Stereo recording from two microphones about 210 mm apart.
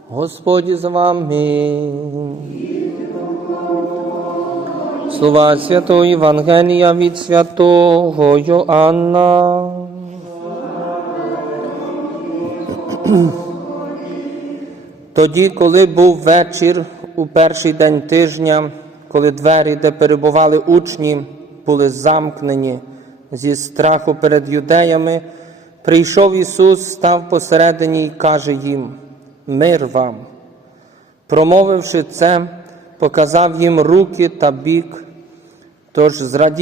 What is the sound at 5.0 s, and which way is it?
A man's voice, 25° right (ahead or behind).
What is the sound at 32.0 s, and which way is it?
A man's voice, 30° right (ahead or behind).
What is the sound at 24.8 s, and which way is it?
A man's voice, 20° right (ahead or behind).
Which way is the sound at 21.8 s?
35° right (ahead or behind).